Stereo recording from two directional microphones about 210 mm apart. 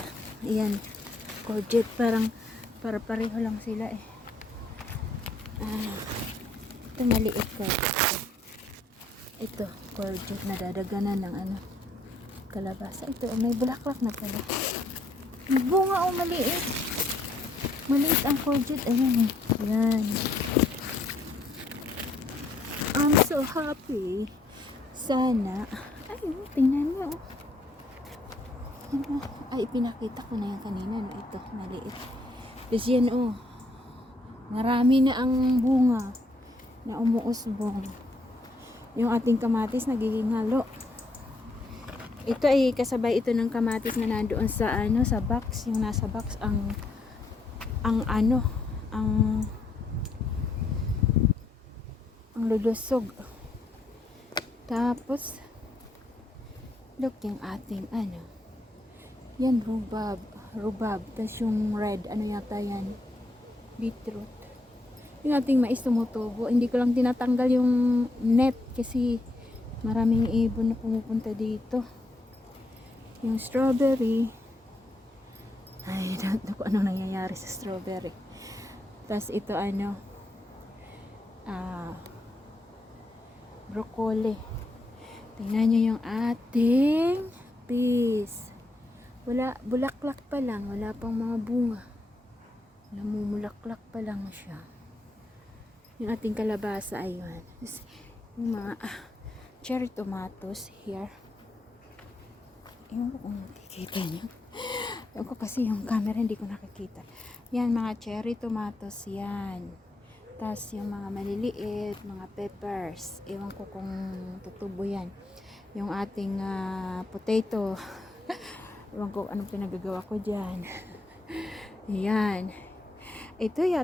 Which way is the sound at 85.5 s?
Centre (ahead or behind).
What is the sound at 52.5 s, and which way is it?
Speech, 10° right (ahead or behind).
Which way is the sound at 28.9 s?
15° right (ahead or behind).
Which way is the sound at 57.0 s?
Centre (ahead or behind).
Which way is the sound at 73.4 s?
10° right (ahead or behind).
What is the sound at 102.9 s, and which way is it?
Speech, 35° left (ahead or behind).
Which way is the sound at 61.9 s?
15° right (ahead or behind).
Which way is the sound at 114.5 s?
5° right (ahead or behind).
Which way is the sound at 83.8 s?
Centre (ahead or behind).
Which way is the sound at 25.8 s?
10° left (ahead or behind).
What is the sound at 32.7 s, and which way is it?
Speech, 25° right (ahead or behind).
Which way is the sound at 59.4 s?
20° right (ahead or behind).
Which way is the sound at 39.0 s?
10° right (ahead or behind).